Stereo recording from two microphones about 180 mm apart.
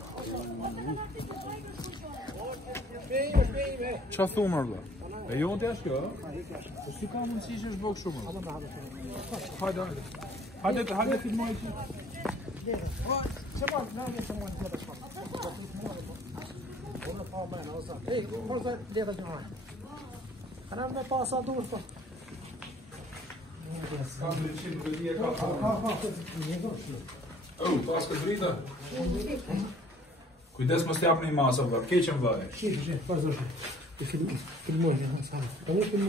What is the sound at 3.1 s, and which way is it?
Speech, 55° right (ahead or behind).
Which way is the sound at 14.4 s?
20° right (ahead or behind).